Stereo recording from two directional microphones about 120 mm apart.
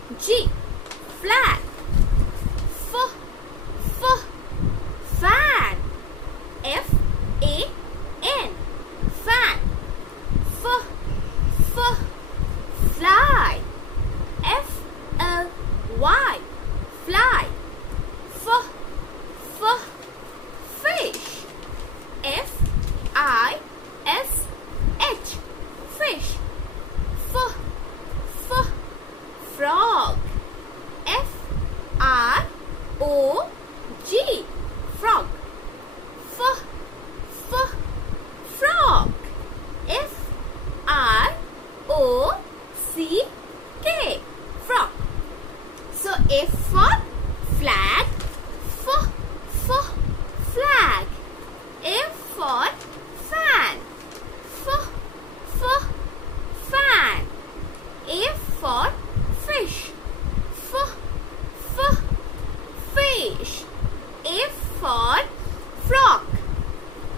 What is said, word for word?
G. Flag. F. F. Fan. F. A. N. Fan. F. F. Fly. F. L. Y. Fly. F. F. Fish. F. I. S. H. Fish. F. F. Frog. F. R. O. G. Frog. F. F. Frog. F. R. O. C. K. Frog. So F for flag. F. F. Flag. F for fan. F. F. Fan. F for fish. F. F. Fish. F for frog.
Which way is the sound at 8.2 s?
10° right (ahead or behind).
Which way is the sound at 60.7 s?
10° right (ahead or behind).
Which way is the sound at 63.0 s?
10° right (ahead or behind).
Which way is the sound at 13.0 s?
10° right (ahead or behind).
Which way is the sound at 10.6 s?
15° right (ahead or behind).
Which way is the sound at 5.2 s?
10° right (ahead or behind).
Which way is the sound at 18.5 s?
15° right (ahead or behind).